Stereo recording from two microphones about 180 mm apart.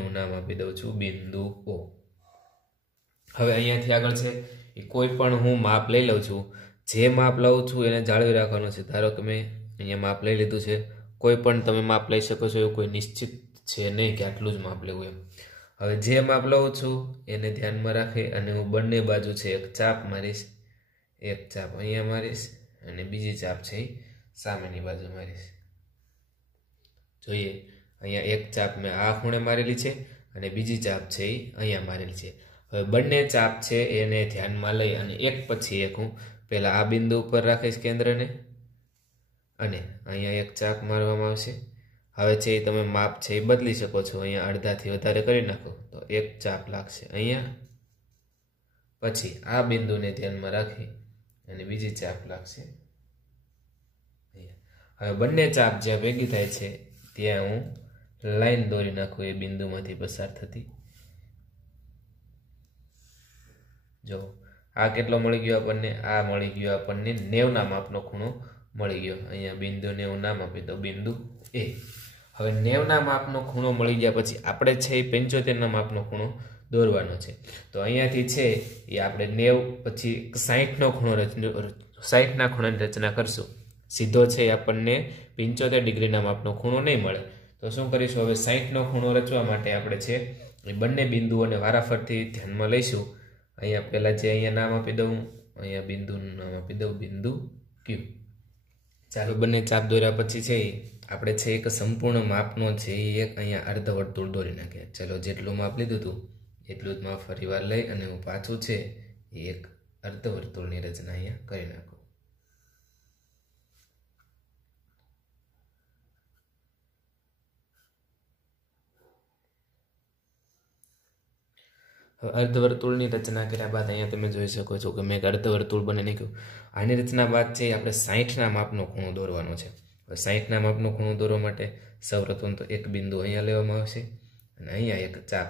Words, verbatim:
હું નામ આપી દઉં છું બિંદુ ઓ। હવે અહીંયાથી આગળ છે એ કોઈ પણ હું માપ લઈ લઉં છું, જે માપ લઉં છું એને જાળવી રાખવાનું છે। ધારો કે મેં અહીંયા માપ લઈ લીધું છે, કોઈ પણ તમે માપ લઈ શકો છો, એવું કોઈ નિશ્ચિત છે નહીં કે આટલું જ માપ લેવું એમ। હવે જે માપ લઉં છું એને ધ્યાનમાં રાખી અને હું બંને બાજુ છે એક ચાપ મારીશ, એક ચાપ અહીંયા મારીશ અને બીજી ચાપ છે એ સામેની બાજુ મારીશ। જોઈએ અહીંયા એક ચાપ મેં આ ખૂણે મારેલી છે અને બીજી ચાપ છે એ અહીંયા મારેલી છે। હવે બંને ચાપ છે એને ધ્યાનમાં લઈ અને એક પછી એક હું પહેલાં આ બિંદુ ઉપર રાખીશ કેન્દ્રને અને અહીંયા એક ચાપ મારવામાં આવશે। હવે છે એ તમે માપ છે એ બદલી શકો છો, અહીંયા અડધાથી વધારે કરી નાખો તો એક ચાપ લાગશે અહીંયા, પછી આ બિંદુને ધ્યાનમાં રાખી અને બીજી ચાપ લાગશે અહીંયા। હવે બંને ચાપ જ્યાં ભેગી થાય છે ત્યાં હું લાઈન દોરી નાખું એ બિંદુમાંથી પસાર થતી। જો આ કેટલો મળી ગયો આપણને, આ મળી ગયો આપણને નેવના માપનો ખૂણો મળી ગયો। અહીંયા બિંદુને હું નામ આપી દઉં બિંદુ એ। હવે નેવના માપનો ખૂણો મળી ગયા પછી આપણે છે એ પંચોતેરના માપનો ખૂણો દોરવાનો છે। તો અહીંયાથી છે એ આપણે નેવ પછી સાહીઠનો ખૂણો સાહીઠના ખૂણાની રચના કરશું। સીધો છે આપણને પંચોતેર ડિગ્રીના માપનો ખૂણો નહીં મળે, તો શું કરીશું, હવે સાહીઠનો ખૂણો રચવા માટે આપણે છે એ બંને બિંદુઓને વારાફરતી ધ્યાનમાં લઈશું। અહીંયા પહેલાં જે અહીંયા નામ આપી દઉં, અહીંયા બિંદુનું નામ આપી દઉં બિંદુ ક્યુ। ચાલો બંને ચાપ દોર્યા પછી છે આપણે છે એક સંપૂર્ણ માપનો છે એ એક અહીંયા અર્ધ વર્તુળ દોરી નાખીએ। ચલો જેટલું માપ લીધું હતું એટલું જ માપ ફરીવાર લઈ અને હું પાછું છે એ એક અર્ધ વર્તુળની રચના અહીંયા કરી નાખું। અર્ધવર્તુળની રચના કર્યા બાદ અહીંયા તમે જોઈ શકો છો કે મેં એક અર્ધવર્તુળ બની નાખ્યું। આની રચના બાદ છે આપણે સાહીઠના માપનો ખૂણો દોરવાનો છે। સાહીઠના માપનો ખૂણો દોરવા માટે સૌપ્રથમ તો એક બિંદુ અહીંયા લેવામાં આવશે અને અહીંયા એક ચાપ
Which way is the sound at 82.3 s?
Centre (ahead or behind).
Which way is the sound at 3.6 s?
30° left (ahead or behind).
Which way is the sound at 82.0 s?
20° left (ahead or behind).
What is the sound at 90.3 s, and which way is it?
Speech, 50° left (ahead or behind).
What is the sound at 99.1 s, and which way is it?
Speech, 35° left (ahead or behind).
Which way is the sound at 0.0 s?
60° left (ahead or behind).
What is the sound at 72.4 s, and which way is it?
Speech, 25° left (ahead or behind).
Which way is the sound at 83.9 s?
40° left (ahead or behind).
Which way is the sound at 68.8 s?
60° left (ahead or behind).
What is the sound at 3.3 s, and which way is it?
Speech, 50° left (ahead or behind).